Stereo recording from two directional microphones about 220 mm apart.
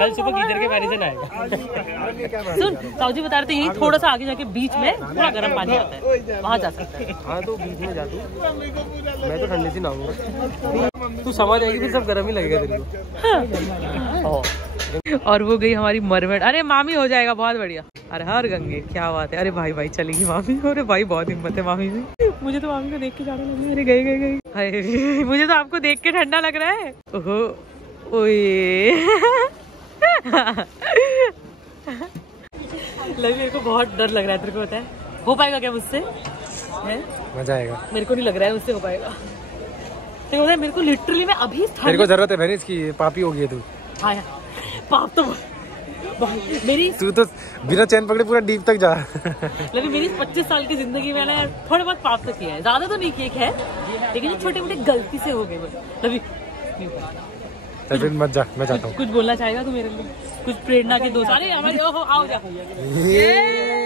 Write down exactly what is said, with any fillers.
कल सुबह गीजर के पानी से नहाएगा। सुन साउजी बता रहे थे यही थोड़ा सा आगे जाके बीच में पूरा गर्म पानी आता है, वहाँ जा सकते हैं। हाँ तो बीच में जा तू, मैं तो ठंडे से नहाऊंगा, तू समझ आएगी फिर सब गर्म ही लगेगा तेरे को। और वो गई हमारी मरमेड। अरे मामी हो जाएगा, बहुत बढ़िया। अरे हर गंगे क्या बात है। अरे भाई भाई चलेगी मामी। अरे भाई बहुत हिम्मत है मामी में। मुझे तो मामी को देख के जाने लगी। अरे गई गई गई। मुझे तो आपको देख के ठंडा लग रहा है। ओहो ओए लगी मेरे को बहुत डर लग रहा है। तेरे को पता है हो पाएगा क्या मुझसे? है मजा आएगा। मेरे को नहीं लग रहा है मुझसे हो पाएगा। तो मेरे को लिटरली मैं अभी मेरे को जरूरत है मैंने इसकी पापी हो गई है तू। हाँ पाप तो मेरी तू तो बिना चैन पकड़े पूरा डीप तक जा। लेकिन मेरी पच्चीस साल की जिंदगी में मैंने थोड़े बहुत पाप तो किया है, ज्यादा तो नहीं किए है, लेकिन छोटे मोटे गलती से हो गए। तभी मत जा, मैं जाता हूँ। कुछ बोलना चाहेगा तू मेरे लिए? कुछ प्रेरणा के दोस्त? अरे हमारे आओ जा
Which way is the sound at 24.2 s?
10° left (ahead or behind).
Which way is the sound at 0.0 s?
40° left (ahead or behind).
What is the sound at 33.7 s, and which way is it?
Speech, 10° left (ahead or behind).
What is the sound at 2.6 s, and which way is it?
Speech, 5° left (ahead or behind).